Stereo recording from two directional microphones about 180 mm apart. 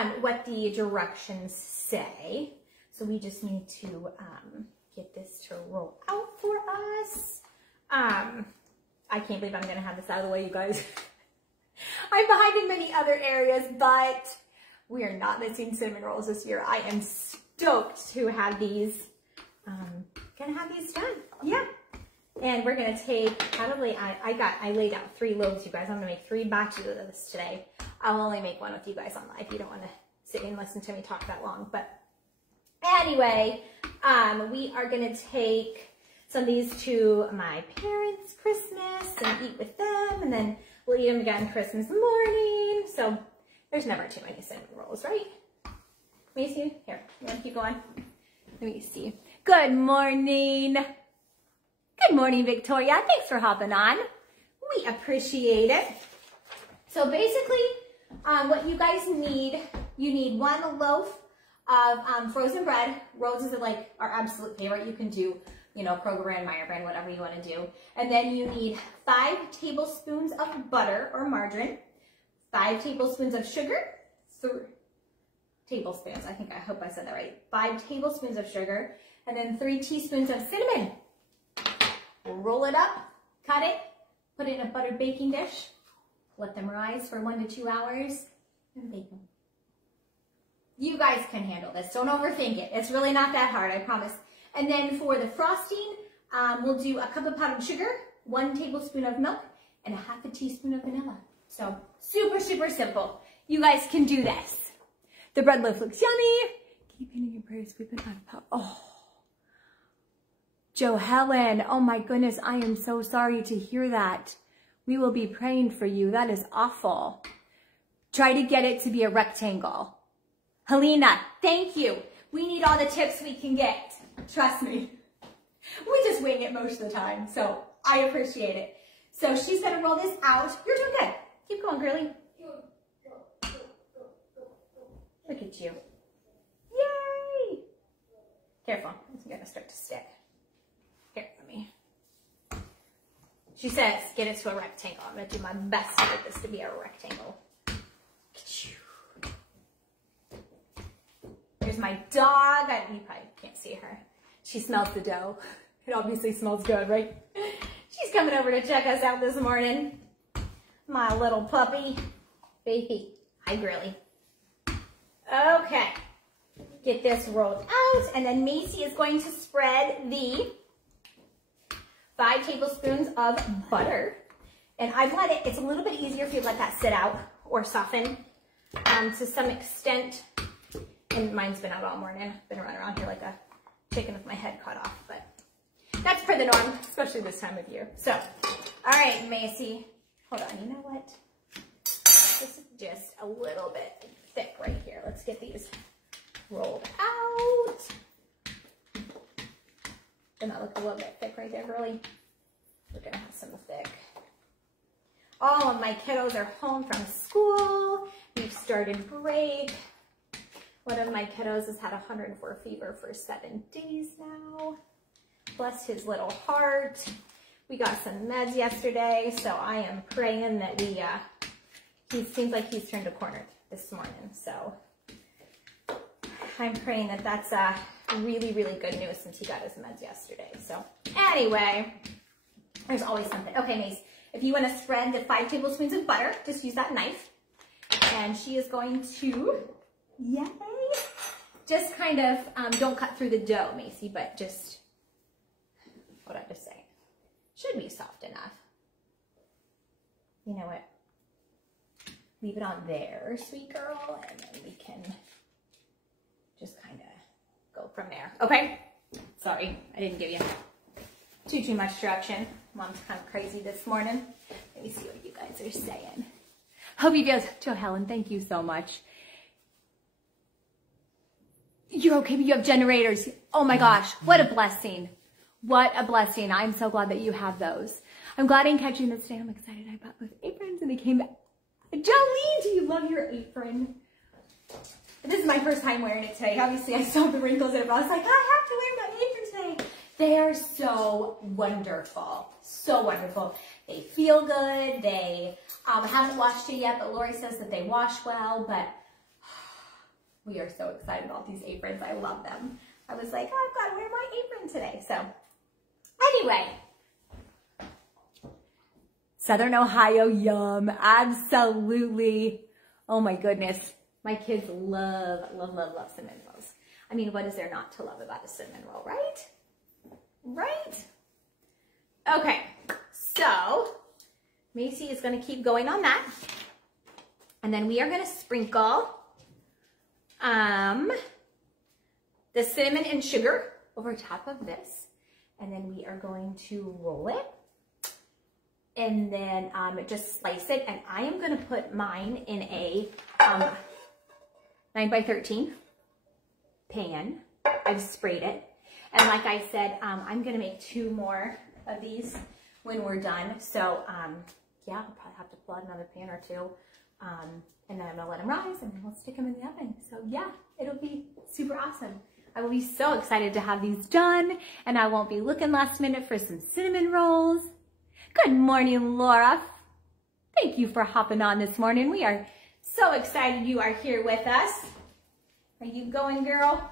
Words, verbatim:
what the directions say. So we just need to um, get this to roll out for us. Um, I can't believe I'm gonna have this out of the way, you guys. I'm behind in many other areas, but we are not missing cinnamon rolls this year. I am stoked to have these, um, gonna have these done, yeah. And we're gonna take, probably, I, I got, I laid out three loaves, you guys. I'm gonna make three batches of this today. I'll only make one with you guys on live. You don't wanna sit and listen to me talk that long, but anyway, um, we are gonna take some of these to my parents' Christmas and eat with them, and then we'll eat them again Christmas morning. So there's never too many cinnamon rolls, right? Let me see. Here, you wanna keep going? Let me see. Good morning. Good morning, Victoria. Thanks for hopping on. We appreciate it. So basically, um, what you guys need, you need one loaf of um, frozen bread. Roses are like our absolute favorite. You can do, you know, Kroger brand, Meyer brand, whatever you want to do. And then you need five tablespoons of butter or margarine, five tablespoons of sugar, three tablespoons. I think, I hope I said that right. Five tablespoons of sugar, and then three teaspoons of cinnamon. Roll it up, cut it, put it in a buttered baking dish, let them rise for one to two hours, and bake them. You guys can handle this. Don't overthink it. It's really not that hard, I promise. And then for the frosting, um, we'll do a cup of powdered sugar, one tablespoon of milk, and a half a teaspoon of vanilla. So super, super simple. You guys can do this. The bread loaf looks yummy. Keep in your prayers. We've been on pop. Oh, Joe Helen. Oh my goodness. I am so sorry to hear that. We will be praying for you. That is awful. Try to get it to be a rectangle. Helena, thank you. We need all the tips we can get. Trust me. We just wing it most of the time, so I appreciate it. So she's gonna roll this out. You're doing good. Keep going, girly. Look at you. Yay! Careful, it's gonna start to stick. Here, let me. She says, get it to a rectangle. I'm gonna do my best to get this to be a rectangle. Here's my dog. I, you probably can't see her. She smells the dough. It obviously smells good, right? She's coming over to check us out this morning. My little puppy. Baby. Hi, Grilly. Okay. Get this rolled out. And then Macy is going to spread the five tablespoons of butter. And I've let it, it's a little bit easier if you let that sit out or soften um, to some extent. And mine's been out all morning. Been running around here like a chicken with my head cut off, but that's for the norm, especially this time of year. So, all right, Macy, hold on, you know what? This is just a little bit thick right here. Let's get these rolled out. Doesn't that look a little bit thick right there, girly? We're gonna have some thick. All of my kiddos are home from school. We've started break. One of my kiddos has had one hundred four fever for seven days now. Bless his little heart. We got some meds yesterday, so I am praying that we, uh, he seems like he's turned a corner this morning. So I'm praying that that's uh, really, really good news since he got his meds yesterday. So anyway, there's always something. Okay, Mace, if you want to spread the five tablespoons of butter, just use that knife. And she is going to, yay, just kind of, um, don't cut through the dough, Macy, but just, what did I just say? Should be soft enough. You know what? Leave it on there, sweet girl, and then we can just kind of go from there. Okay? Sorry, I didn't give you too, too much direction. Mom's kind of crazy this morning. Let me see what you guys are saying. Hope you guys, Joe Helen, thank you so much. You're okay, but you have generators. Oh my gosh, what a blessing. What a blessing. I'm so glad that you have those. I'm glad I'm catching this today. I'm excited. I bought those aprons and they came back. Jolene, do you love your apron? This is my first time wearing it today. Obviously, I saw the wrinkles in it, but I was like, I have to wear my apron today. They are so wonderful. So wonderful. They feel good. They um, haven't washed it yet, but Lori says that they wash well. But we are so excited about these aprons. I love them. I was like, oh, I've got to wear my apron today. So anyway, Southern Ohio, yum. Absolutely. Oh my goodness. My kids love, love, love, love cinnamon rolls. I mean, what is there not to love about a cinnamon roll, right? Right? Okay, so Macy is going to keep going on that. And then we are going to sprinkle um, the cinnamon and sugar over top of this. And then we are going to roll it. And then um, just slice it. And I am going to put mine in a um, nine by thirteen pan. I've sprayed it. And like I said, um, I'm going to make two more of these when we're done. So, um, yeah, I'll probably have to flood another pan or two. Um, and then I'm going to let them rise and then we'll stick them in the oven. So, yeah, it'll be super awesome. I will be so excited to have these done. And I won't be looking last minute for some cinnamon rolls. Good morning, Laura. Thank you for hopping on this morning. We are so excited you are here with us. Are you going, girl?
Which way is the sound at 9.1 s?
10° left (ahead or behind).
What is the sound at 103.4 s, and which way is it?
A woman's voice, centre (ahead or behind).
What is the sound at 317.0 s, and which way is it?
A woman's voice, centre (ahead or behind).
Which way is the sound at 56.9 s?
Centre (ahead or behind).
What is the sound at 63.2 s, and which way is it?
A woman's voice, 20° left (ahead or behind).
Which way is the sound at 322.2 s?
Centre (ahead or behind).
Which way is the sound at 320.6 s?
Centre (ahead or behind).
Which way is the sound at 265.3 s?
Centre (ahead or behind).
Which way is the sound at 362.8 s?
Centre (ahead or behind).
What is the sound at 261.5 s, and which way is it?
A woman's voice, 20° right (ahead or behind).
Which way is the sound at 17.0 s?
10° right (ahead or behind).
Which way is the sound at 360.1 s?
10° left (ahead or behind).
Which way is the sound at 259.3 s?
30° right (ahead or behind).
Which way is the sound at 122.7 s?
Centre (ahead or behind).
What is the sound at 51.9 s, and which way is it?
A woman's voice, 10° right (ahead or behind).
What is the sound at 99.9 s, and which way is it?
A woman's voice, 20° left (ahead or behind).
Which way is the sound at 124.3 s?
20° left (ahead or behind).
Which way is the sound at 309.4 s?
10° right (ahead or behind).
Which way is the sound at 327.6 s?
Centre (ahead or behind).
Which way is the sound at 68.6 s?
20° left (ahead or behind).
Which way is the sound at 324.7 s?
5° left (ahead or behind).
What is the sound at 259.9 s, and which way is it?
Speech, 50° right (ahead or behind).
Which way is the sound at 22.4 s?
15° left (ahead or behind).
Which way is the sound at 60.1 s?
20° left (ahead or behind).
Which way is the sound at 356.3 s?
15° left (ahead or behind).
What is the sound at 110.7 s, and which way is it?
A woman's voice, 10° right (ahead or behind).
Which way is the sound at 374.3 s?
10° left (ahead or behind).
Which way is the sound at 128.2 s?
20° left (ahead or behind).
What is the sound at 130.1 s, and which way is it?
Speech, 15° left (ahead or behind).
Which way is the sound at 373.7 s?
Centre (ahead or behind).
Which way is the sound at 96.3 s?
20° left (ahead or behind).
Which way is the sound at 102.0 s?
20° left (ahead or behind).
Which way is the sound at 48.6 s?
10° right (ahead or behind).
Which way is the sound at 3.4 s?
5° right (ahead or behind).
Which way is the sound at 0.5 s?
10° left (ahead or behind).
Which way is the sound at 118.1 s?
10° right (ahead or behind).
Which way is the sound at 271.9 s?
10° right (ahead or behind).